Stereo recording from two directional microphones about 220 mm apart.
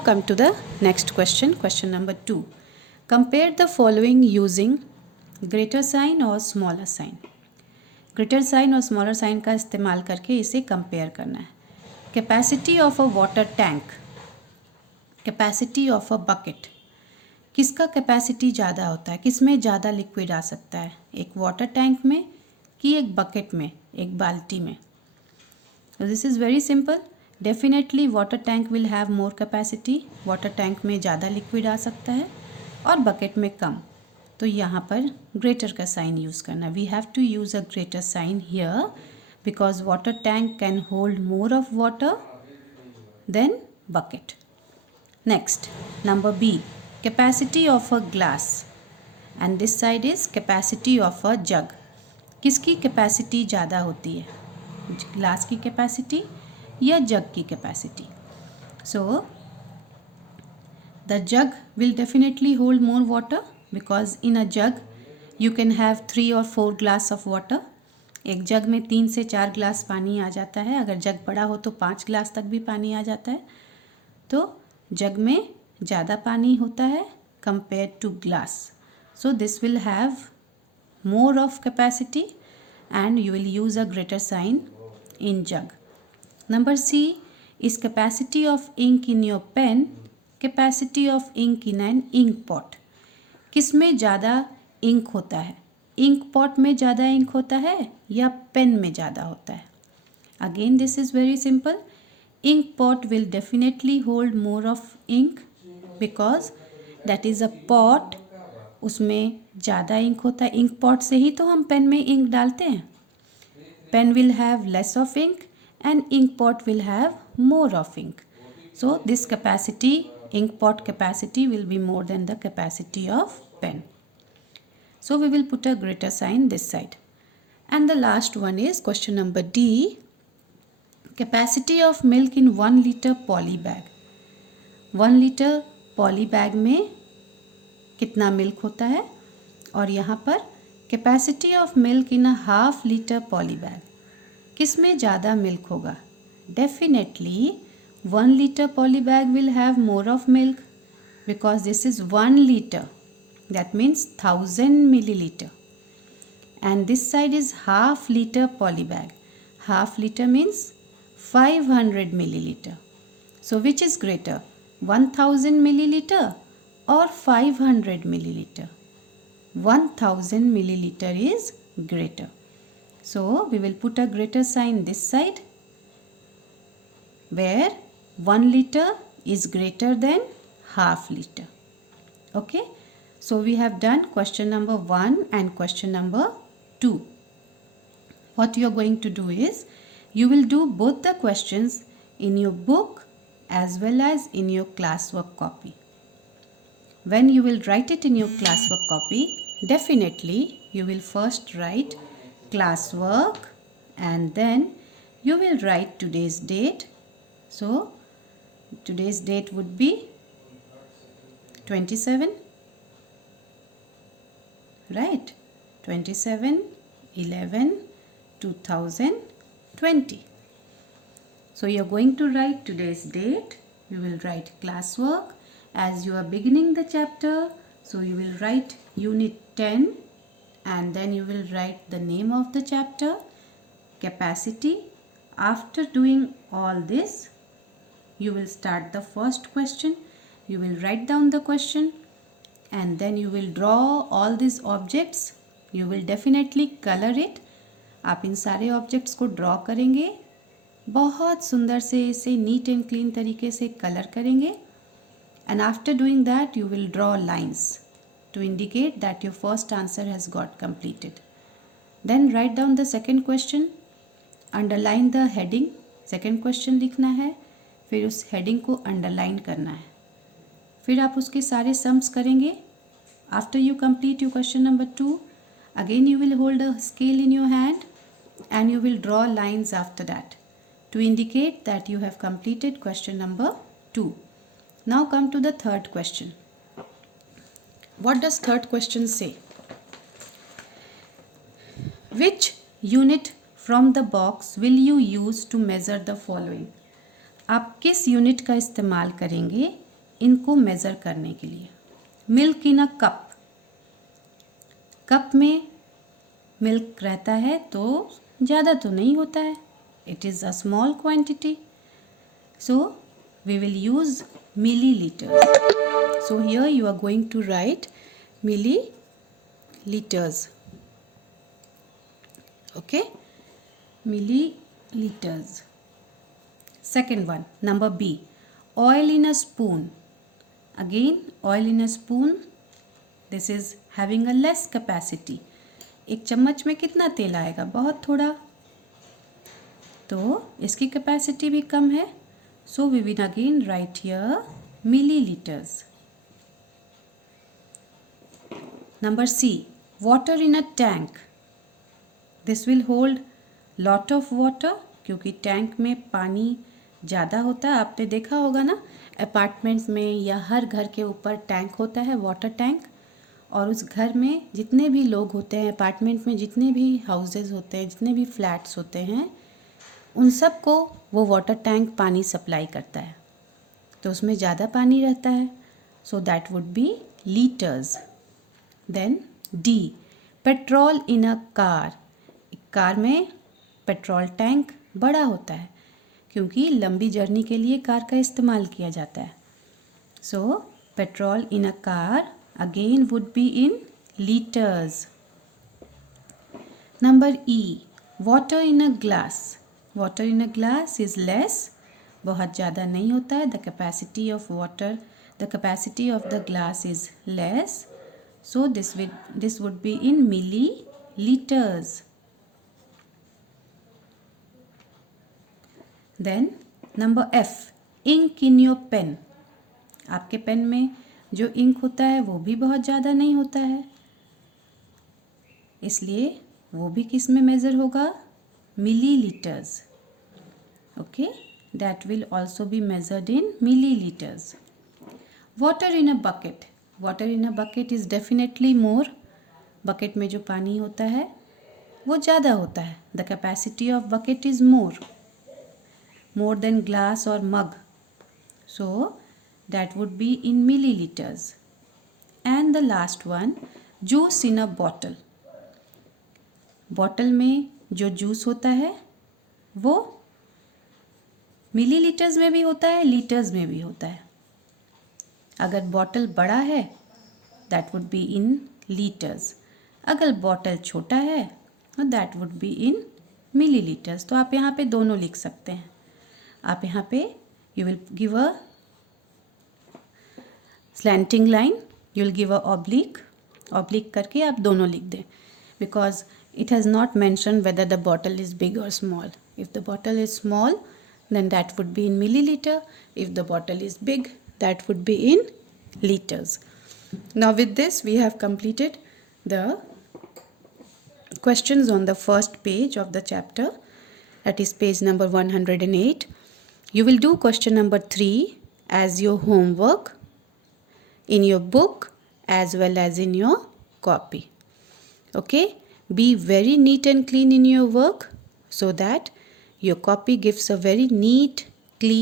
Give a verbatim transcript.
Come to the next question, question number two. Compare the following using greater sign और smaller sign. Greater sign और smaller sign का इस्तेमाल करके इसे compare करना है. Capacity of a water tank, capacity of a bucket. किसका capacity ज़्यादा होता है, किसमें ज़्यादा liquid आ सकता है, एक water tank में कि एक bucket में, एक बाल्टी में. So this is very simple. Definitely water tank will have more capacity. Water tank में ज़्यादा liquid आ सकता है और bucket में कम. तो यहाँ पर greater का sign use करना. We have to use a greater sign here because water tank can hold more of water than bucket. Next, number B, capacity of a glass, and this side is capacity of a jug. किसकी capacity ज़्यादा होती है, glass की capacity या jug की capacity? So the jug will definitely hold more water because in a jug you can have three or four glass of water. एक जग में तीन से चार ग्लास पानी आ जाता है. अगर जग बड़ा हो तो पाँच ग्लास तक भी पानी आ जाता है. तो जग में ज़्यादा पानी होता है compared to glass. So this will have more of capacity and you will use a greater sign in jug. Number C is capacity of ink in your pen, capacity of ink in an ink pot. किस में ज़्यादा ink होता है, ink pot में ज़्यादा ink होता है या पेन में ज़्यादा होता है? Again this is very simple. Ink pot will definitely hold more of ink because that is a pot. उसमें ज़्यादा इंक होता है. इंक पॉट से ही तो हम पेन में इंक डालते हैं. Pen will have less of ink and ink pot will have more of ink. So this capacity, ink pot capacity will be more than the capacity of pen. So we will put a greater sign this side. And the last one is question number D, capacity of milk in one liter poly bag. one liter poly bag में कितना milk होता है और यहाँ पर capacity of milk in a half liter poly bag. किस में ज़्यादा milk होगा? Definitely one liter poly bag will have more of milk because this is one liter. That means thousand milliliter. And this side is half liter poly bag. Half liter means five hundred milliliter. So which is greater, one thousand milliliter or five hundred milliliter? one thousand milliliter is greater. So we will put a greater sign this side where one liter is greater than half liter. Okay. So we have done question number one and question number two. What you are going to do is you will do both the questions in your book as well as in your classwork copy. When you will write it in your classwork copy, definitely you will first write classwork and then you will write today's date. So today's date would be twenty-seven, right? twenty-seven eleven two thousand twenty. So you are going to write today's date. You will write classwork as you are beginning the chapter. So you will write unit ten and then you will write the name of the chapter, capacity. After doing all this, you will start the first question. You will write down the question and then you will draw all these objects. You will definitely color it. आप इन सारे objects को draw करेंगे, बहुत सुंदर से इसे neat and clean तरीके से color करेंगे. And after doing that, you will draw lines to indicate that your first answer has got completed. Then write down the second question. Underline the heading. Second question लिखना है, फिर उस heading को underline करना है. फिर आप उसके सारे sums करेंगे After you complete your question number two, again you will hold a scale in your hand and you will draw lines after that to indicate that you have completed question number two. Now come to the third question. What does third question say? Which unit from the box will you use to measure the following? आप किस unit का इस्तेमाल करेंगे इनको measure करने के लिए? Milk in a cup, cup में मिल्क रहता है तो ज़्यादा तो नहीं होता है, it is a small quantity, so we will use milliliters. So here you are going to write milliliters. Okay, milliliters. Second one, number B, oil in a spoon. Again, oil in a spoon, this is having a less capacity. एक चम्मच में कितना तेल आएगा? बहुत थोड़ा, तो इसकी कैपेसिटी भी कम है. So we will again write here milliliters. Number C, water in a tank. This will hold lot of water क्योंकि टैंक में पानी ज़्यादा होता है. आपने देखा होगा ना, अपार्टमेंट्स में या हर घर के ऊपर टैंक होता है, वाटर टैंक. और उस घर में जितने भी लोग होते हैं, अपार्टमेंट में जितने भी हाउसेस होते हैं, जितने भी फ्लैट्स होते हैं, उन सब को वो वाटर टैंक पानी सप्लाई करता है. तो उसमें ज़्यादा पानी रहता है. So that would be litres. Then D, petrol in a car. Car में पेट्रोल टैंक बड़ा होता है क्योंकि लंबी जर्नी के लिए कार का इस्तेमाल किया जाता है. सो petrol in a car again would be in liters. Number E, water in a glass. Water in a glass is less, बहुत ज़्यादा नहीं होता है. The capacity of water, the capacity of the glass is less. So this would this would be in milliliters. Then number F, ink in your pen. आपके pen में जो ink होता है वो भी बहुत ज़्यादा नहीं होता है, इसलिए वो भी किस में मेज़र होगा? Millilitres. Okay, that will also be measured in millilitres. Water in a bucket. Water in a bucket is definitely more. Bucket में जो पानी होता है वो ज़्यादा होता है. The capacity of bucket is more more than glass और मग. सो that would be in milliliters. And the last one, juice in a bottle. Bottle में जो जूस होता है वो मिलीलीटर्स में भी होता है, लीटर्स में भी होता है. अगर बॉटल बड़ा है that would be in liters. अगर बॉटल छोटा है that would be in milliliters. तो आप यहाँ पे दोनों लिख सकते हैं. आप यहाँ पे you will give a slanting line, you will give a oblique, oblique करके आप दोनों लिख दें, because it has not mentioned whether the bottle is big or small. If the bottle is small, then that would be in milliliter. If the bottle is big, that would be in liters. Now with this we have completed the questions on the first page of the chapter, that is page number one hundred eight. You will do question number three as your homework in your book as well as in your copy. Okay, be very neat and clean in your work so that your copy gives a very neat, clean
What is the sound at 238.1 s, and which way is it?
Speech, 55° right (ahead or behind).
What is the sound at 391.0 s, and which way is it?
A woman's voice, 55° right (ahead or behind).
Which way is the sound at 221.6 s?
55° right (ahead or behind).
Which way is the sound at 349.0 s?
50° right (ahead or behind).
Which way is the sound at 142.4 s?
55° right (ahead or behind).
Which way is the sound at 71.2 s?
55° right (ahead or behind).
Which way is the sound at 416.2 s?
55° right (ahead or behind).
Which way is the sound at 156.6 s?
55° right (ahead or behind).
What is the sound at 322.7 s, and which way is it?
Speech, 45° right (ahead or behind).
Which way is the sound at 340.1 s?
55° right (ahead or behind).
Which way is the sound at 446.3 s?
50° right (ahead or behind).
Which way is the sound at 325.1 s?
50° right (ahead or behind).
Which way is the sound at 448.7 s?
50° right (ahead or behind).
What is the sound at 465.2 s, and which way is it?
Clicking, 50° right (ahead or behind).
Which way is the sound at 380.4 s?
55° right (ahead or behind).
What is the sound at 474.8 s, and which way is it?
A woman's voice, 50° right (ahead or behind).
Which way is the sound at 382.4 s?
55° right (ahead or behind).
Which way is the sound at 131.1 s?
50° right (ahead or behind).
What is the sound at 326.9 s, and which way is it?
A woman's voice, 50° right (ahead or behind).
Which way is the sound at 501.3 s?
50° right (ahead or behind).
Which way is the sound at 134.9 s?
55° right (ahead or behind).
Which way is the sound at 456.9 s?
55° right (ahead or behind).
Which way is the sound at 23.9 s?
55° right (ahead or behind).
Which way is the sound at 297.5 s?
55° right (ahead or behind).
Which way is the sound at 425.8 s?
55° right (ahead or behind).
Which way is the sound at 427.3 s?
55° right (ahead or behind).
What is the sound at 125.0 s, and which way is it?
A woman's voice, 55° right (ahead or behind).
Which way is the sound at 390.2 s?
55° right (ahead or behind).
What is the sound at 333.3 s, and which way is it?
Speech, 55° right (ahead or behind).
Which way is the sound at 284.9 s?
55° right (ahead or behind).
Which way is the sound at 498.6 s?
50° right (ahead or behind).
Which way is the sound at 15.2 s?
55° right (ahead or behind).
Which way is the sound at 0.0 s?
50° right (ahead or behind).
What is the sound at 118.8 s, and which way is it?
A woman's voice, 55° right (ahead or behind).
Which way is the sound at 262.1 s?
55° right (ahead or behind).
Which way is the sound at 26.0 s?
55° right (ahead or behind).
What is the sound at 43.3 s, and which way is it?
A woman's voice, 55° right (ahead or behind).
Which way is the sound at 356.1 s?
50° right (ahead or behind).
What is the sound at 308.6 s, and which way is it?
Speech, 55° right (ahead or behind).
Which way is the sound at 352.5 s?
50° right (ahead or behind).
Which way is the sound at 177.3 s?
55° right (ahead or behind).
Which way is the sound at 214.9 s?
50° right (ahead or behind).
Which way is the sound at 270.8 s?
55° right (ahead or behind).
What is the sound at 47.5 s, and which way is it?
A woman's voice, 55° right (ahead or behind).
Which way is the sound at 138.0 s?
55° right (ahead or behind).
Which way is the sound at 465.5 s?
55° right (ahead or behind).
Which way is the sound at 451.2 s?
55° right (ahead or behind).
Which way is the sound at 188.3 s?
55° right (ahead or behind).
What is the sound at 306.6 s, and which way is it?
A woman's voice, 55° right (ahead or behind).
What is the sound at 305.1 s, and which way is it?
A woman's voice, 55° right (ahead or behind).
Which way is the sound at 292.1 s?
50° right (ahead or behind).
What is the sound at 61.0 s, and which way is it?
A woman's voice, 55° right (ahead or behind).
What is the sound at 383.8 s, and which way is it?
A woman's voice, 55° right (ahead or behind).